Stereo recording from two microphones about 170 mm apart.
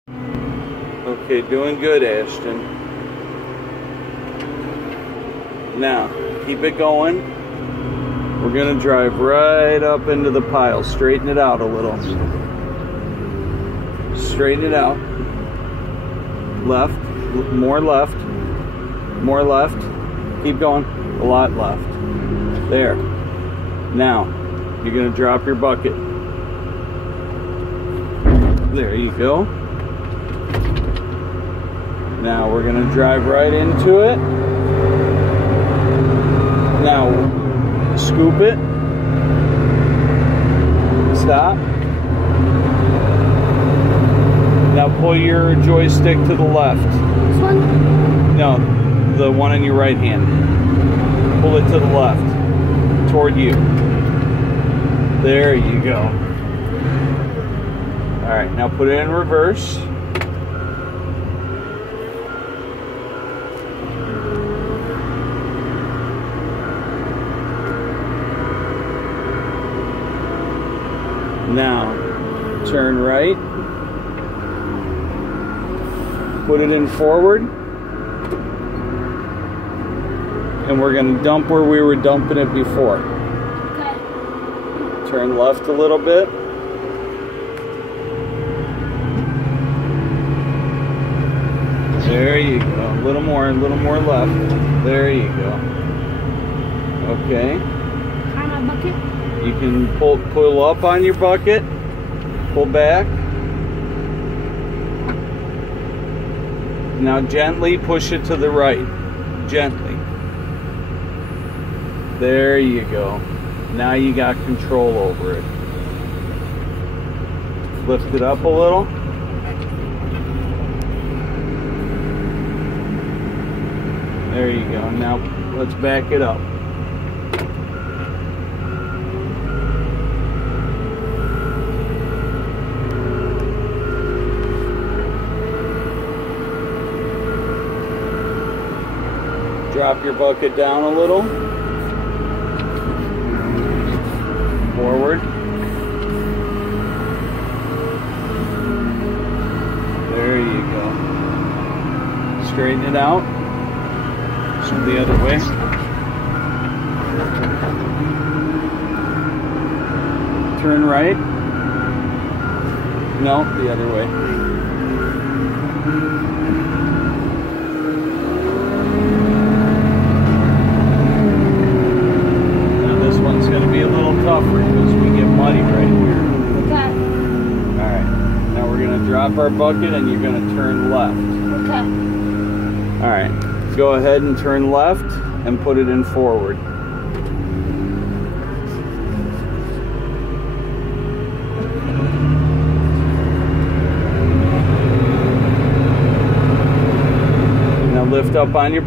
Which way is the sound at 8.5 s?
10° right (ahead or behind).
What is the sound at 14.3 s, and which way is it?
Speech, 15° right (ahead or behind).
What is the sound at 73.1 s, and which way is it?
Speech, 25° right (ahead or behind).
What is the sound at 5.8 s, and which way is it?
Speech, 15° right (ahead or behind).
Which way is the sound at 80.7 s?
25° right (ahead or behind).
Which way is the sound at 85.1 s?
25° right (ahead or behind).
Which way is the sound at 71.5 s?
20° right (ahead or behind).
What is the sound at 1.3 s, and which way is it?
Speech, 10° right (ahead or behind).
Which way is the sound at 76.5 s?
25° right (ahead or behind).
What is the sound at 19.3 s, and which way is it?
Speech, 10° right (ahead or behind).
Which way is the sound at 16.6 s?
10° right (ahead or behind).